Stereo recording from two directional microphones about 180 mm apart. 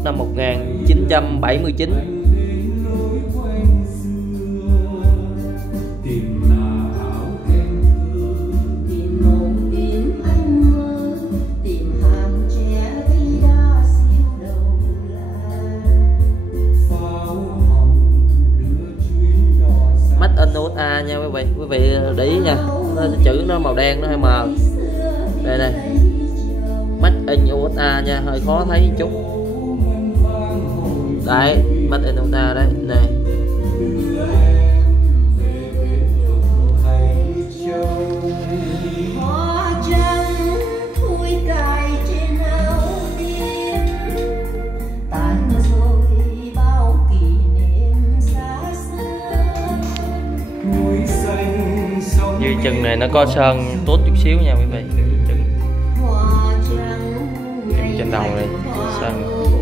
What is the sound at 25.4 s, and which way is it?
Speech, 20° left (ahead or behind).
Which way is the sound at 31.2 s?
25° left (ahead or behind).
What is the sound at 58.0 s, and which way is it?
Music, 5° left (ahead or behind).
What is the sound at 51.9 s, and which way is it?
Music, 5° left (ahead or behind).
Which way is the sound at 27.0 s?
20° left (ahead or behind).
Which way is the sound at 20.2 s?
15° left (ahead or behind).